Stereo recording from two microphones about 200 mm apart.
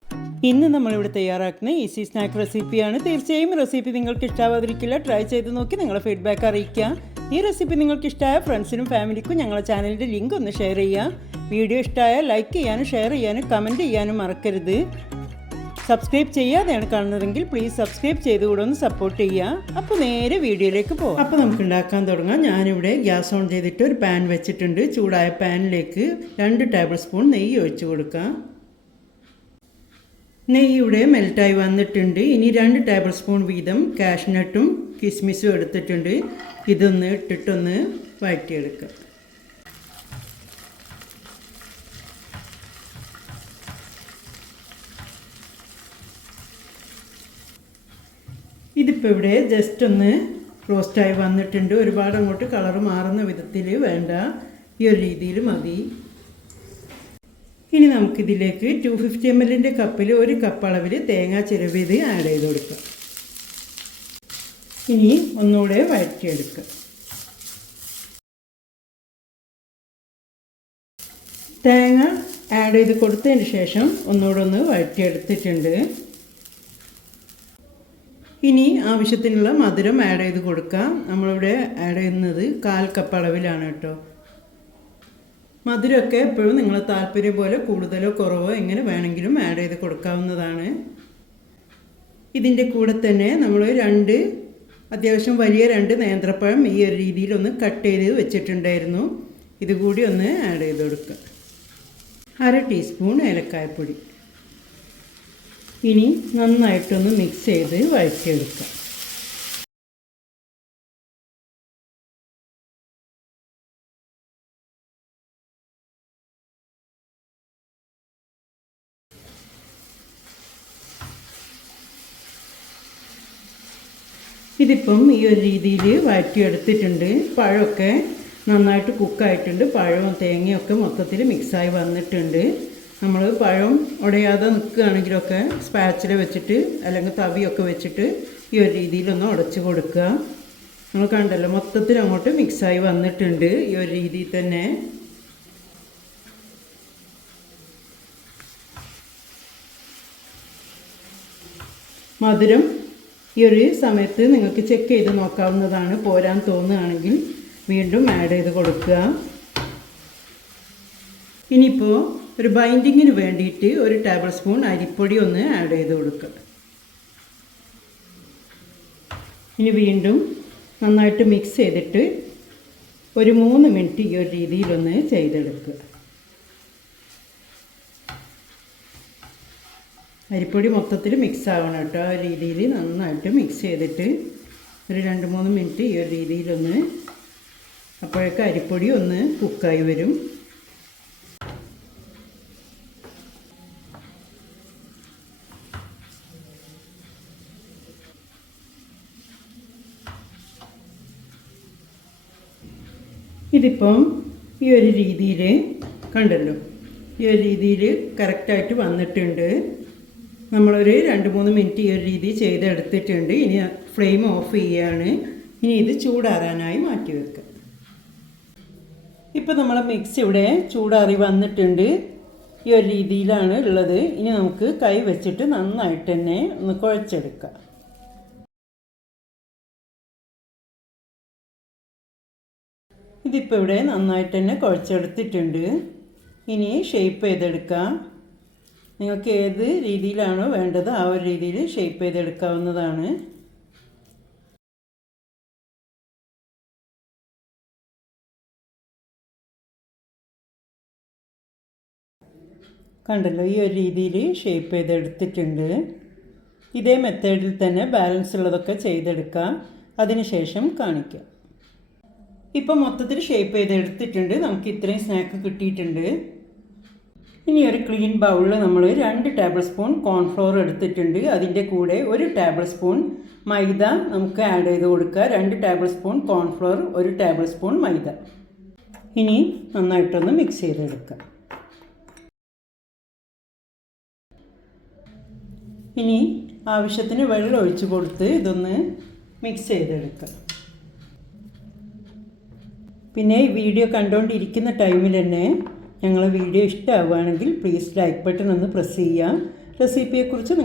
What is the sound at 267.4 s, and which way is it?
A woman's voice, 25° left (ahead or behind).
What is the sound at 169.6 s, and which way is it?
Speech, 45° left (ahead or behind).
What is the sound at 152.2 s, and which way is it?
A woman's voice, 45° left (ahead or behind).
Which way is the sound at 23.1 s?
45° left (ahead or behind).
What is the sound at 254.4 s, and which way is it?
A woman's voice, 25° left (ahead or behind).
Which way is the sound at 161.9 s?
50° left (ahead or behind).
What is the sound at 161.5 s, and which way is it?
Speech, 55° left (ahead or behind).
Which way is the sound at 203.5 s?
45° left (ahead or behind).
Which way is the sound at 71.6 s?
50° left (ahead or behind).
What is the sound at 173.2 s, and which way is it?
Speech, 40° left (ahead or behind).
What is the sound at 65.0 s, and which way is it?
Speech, 45° left (ahead or behind).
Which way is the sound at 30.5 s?
50° left (ahead or behind).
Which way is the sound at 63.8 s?
5° right (ahead or behind).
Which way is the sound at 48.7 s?
50° left (ahead or behind).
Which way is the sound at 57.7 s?
45° left (ahead or behind).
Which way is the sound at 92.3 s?
45° left (ahead or behind).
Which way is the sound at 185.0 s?
50° left (ahead or behind).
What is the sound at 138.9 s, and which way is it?
A woman's voice, 50° left (ahead or behind).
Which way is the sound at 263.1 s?
30° left (ahead or behind).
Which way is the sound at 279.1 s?
25° left (ahead or behind).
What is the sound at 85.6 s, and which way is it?
Speech, 50° left (ahead or behind).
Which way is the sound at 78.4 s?
45° left (ahead or behind).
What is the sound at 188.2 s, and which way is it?
Speech, 50° left (ahead or behind).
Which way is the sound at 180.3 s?
50° left (ahead or behind).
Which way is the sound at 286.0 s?
25° left (ahead or behind).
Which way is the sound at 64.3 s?
5° right (ahead or behind).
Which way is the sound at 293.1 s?
25° left (ahead or behind).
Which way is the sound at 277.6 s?
25° left (ahead or behind).